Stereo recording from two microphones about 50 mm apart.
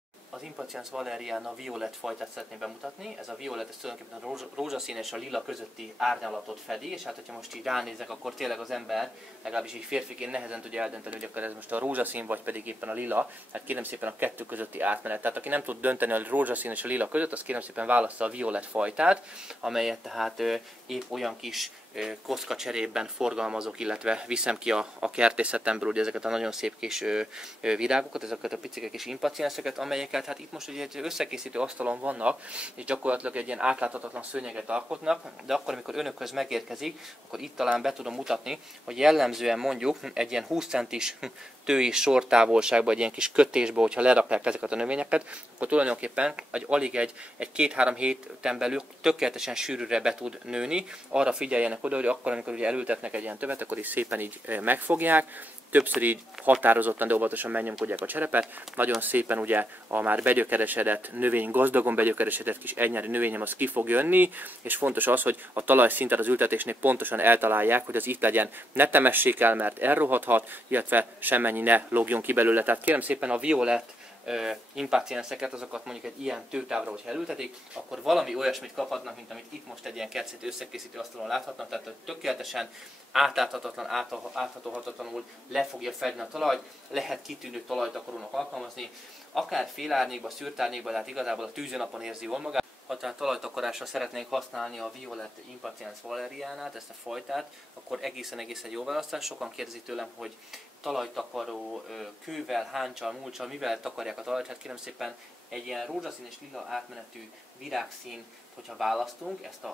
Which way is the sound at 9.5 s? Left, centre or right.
Centre.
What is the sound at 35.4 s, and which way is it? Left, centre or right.
Speech, centre.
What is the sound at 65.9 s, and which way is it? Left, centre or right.
Speech, right.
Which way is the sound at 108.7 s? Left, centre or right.
Centre.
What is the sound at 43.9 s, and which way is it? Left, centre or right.
Speech, right.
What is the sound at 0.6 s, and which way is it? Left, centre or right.
Speech, centre.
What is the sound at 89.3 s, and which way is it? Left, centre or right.
Speech, centre.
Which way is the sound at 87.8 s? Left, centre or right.
Centre.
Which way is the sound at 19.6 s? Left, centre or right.
Centre.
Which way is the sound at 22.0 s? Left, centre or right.
Centre.